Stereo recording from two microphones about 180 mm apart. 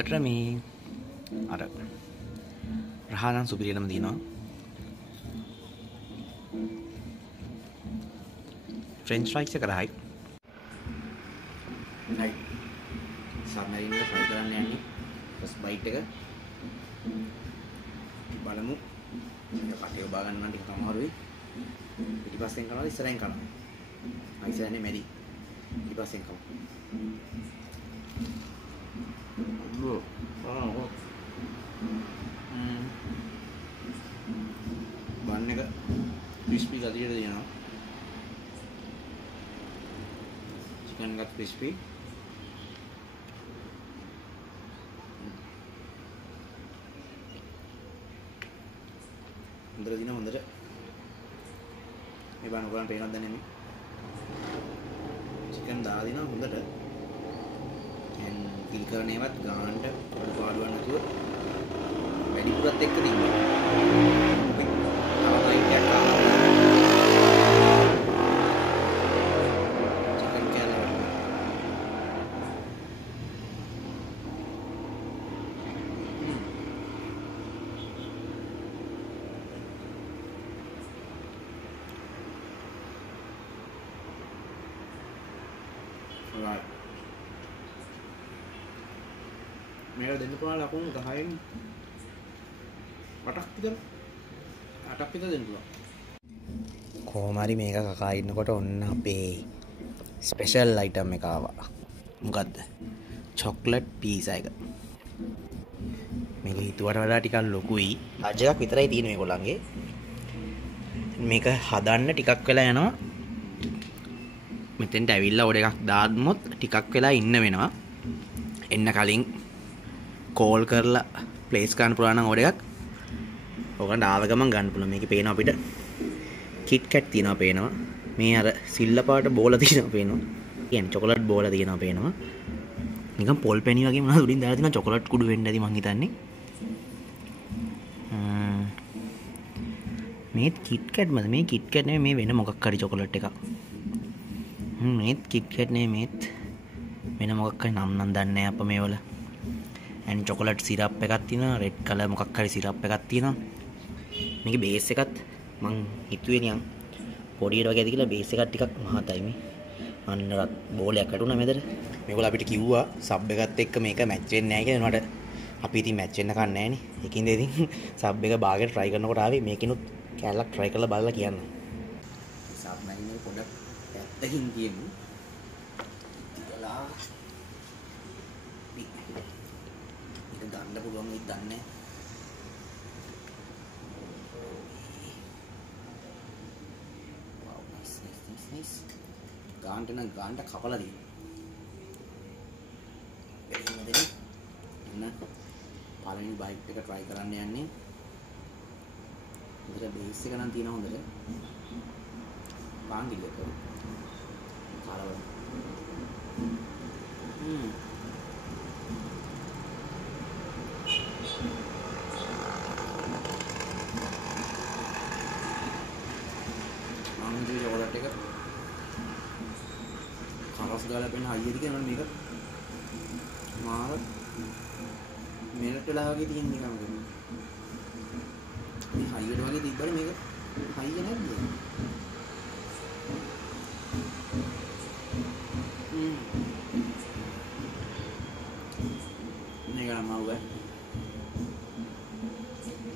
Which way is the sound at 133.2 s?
Centre (ahead or behind).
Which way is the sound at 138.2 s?
5° left (ahead or behind).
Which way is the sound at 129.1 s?
5° right (ahead or behind).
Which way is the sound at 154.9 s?
Centre (ahead or behind).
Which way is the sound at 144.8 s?
5° left (ahead or behind).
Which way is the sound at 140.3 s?
10° left (ahead or behind).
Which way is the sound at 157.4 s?
10° right (ahead or behind).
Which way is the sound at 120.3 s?
10° right (ahead or behind).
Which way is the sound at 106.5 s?
15° left (ahead or behind).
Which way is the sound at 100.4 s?
15° left (ahead or behind).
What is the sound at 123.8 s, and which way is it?
A man's voice, centre (ahead or behind).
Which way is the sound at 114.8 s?
5° right (ahead or behind).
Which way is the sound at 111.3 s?
5° right (ahead or behind).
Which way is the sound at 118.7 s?
5° right (ahead or behind).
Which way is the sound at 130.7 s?
Centre (ahead or behind).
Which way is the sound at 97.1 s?
15° left (ahead or behind).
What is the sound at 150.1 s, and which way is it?
Speech, centre (ahead or behind).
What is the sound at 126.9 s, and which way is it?
A man's voice, centre (ahead or behind).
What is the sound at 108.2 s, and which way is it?
Speech, centre (ahead or behind).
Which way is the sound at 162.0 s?
Centre (ahead or behind).